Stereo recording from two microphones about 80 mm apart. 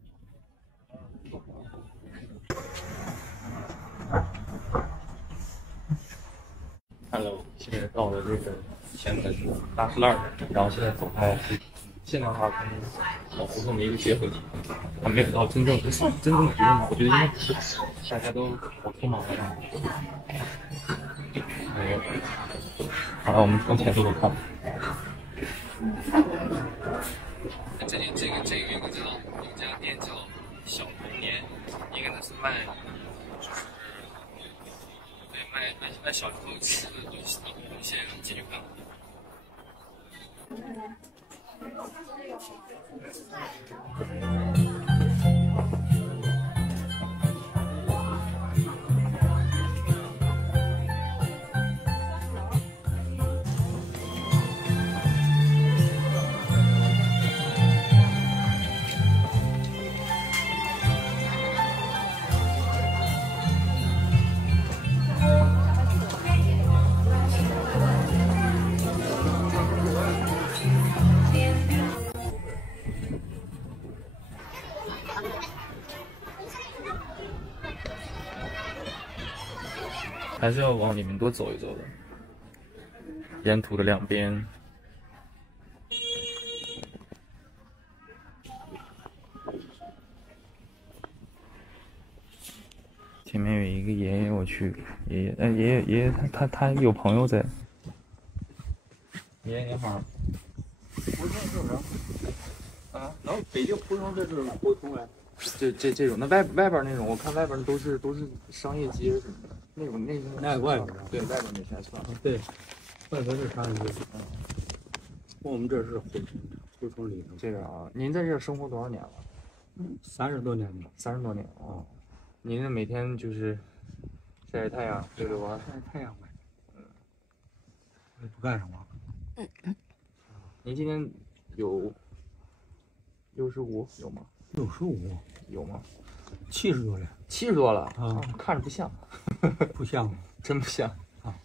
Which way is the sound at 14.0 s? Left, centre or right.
Centre.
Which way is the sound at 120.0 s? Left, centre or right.
Right.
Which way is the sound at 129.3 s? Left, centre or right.
Centre.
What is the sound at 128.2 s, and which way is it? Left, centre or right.
Speech, centre.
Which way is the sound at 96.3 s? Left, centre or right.
Right.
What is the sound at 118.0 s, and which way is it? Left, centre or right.
Speech, centre.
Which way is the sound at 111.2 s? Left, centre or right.
Right.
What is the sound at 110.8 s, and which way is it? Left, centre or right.
Speech, right.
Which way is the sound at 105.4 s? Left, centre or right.
Centre.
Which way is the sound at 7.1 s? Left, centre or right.
Centre.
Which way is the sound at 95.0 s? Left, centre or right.
Right.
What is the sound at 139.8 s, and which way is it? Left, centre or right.
Speech, right.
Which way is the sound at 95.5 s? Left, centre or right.
Centre.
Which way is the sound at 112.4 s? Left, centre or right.
Centre.